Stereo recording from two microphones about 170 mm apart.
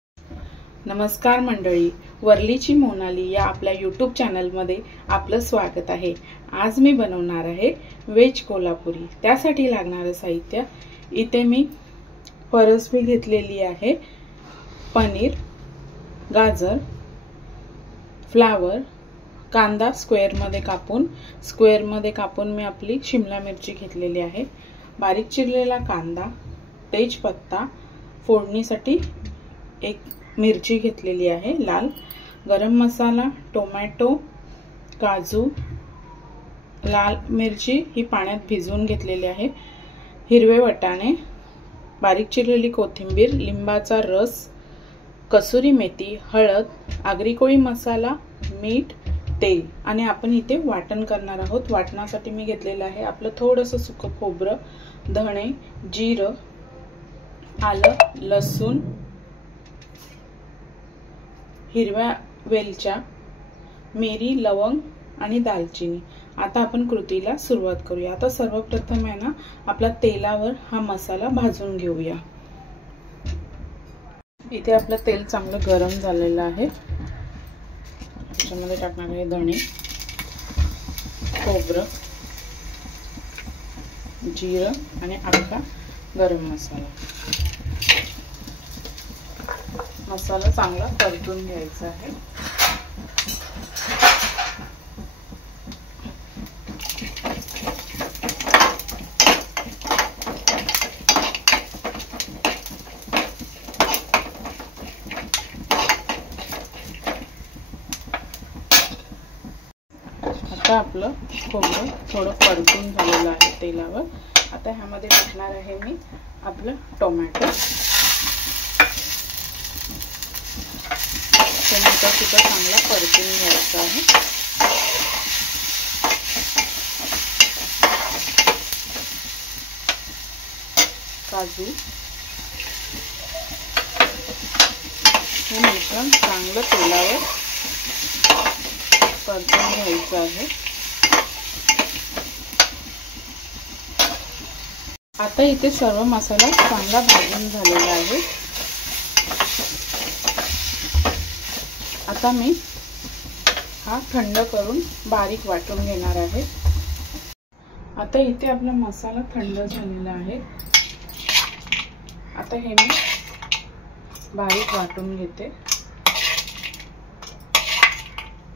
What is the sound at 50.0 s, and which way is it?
Speech, 35° left (ahead or behind).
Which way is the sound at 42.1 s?
40° left (ahead or behind).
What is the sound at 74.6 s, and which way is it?
Speech, 20° left (ahead or behind).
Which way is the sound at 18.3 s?
40° left (ahead or behind).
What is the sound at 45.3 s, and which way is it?
A woman's voice, 30° left (ahead or behind).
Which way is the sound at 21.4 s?
35° left (ahead or behind).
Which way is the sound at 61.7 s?
30° left (ahead or behind).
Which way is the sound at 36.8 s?
40° left (ahead or behind).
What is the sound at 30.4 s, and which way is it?
Speech, 45° left (ahead or behind).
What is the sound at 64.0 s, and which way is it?
Speech, 25° left (ahead or behind).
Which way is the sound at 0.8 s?
40° left (ahead or behind).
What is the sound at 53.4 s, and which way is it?
Speech, 30° left (ahead or behind).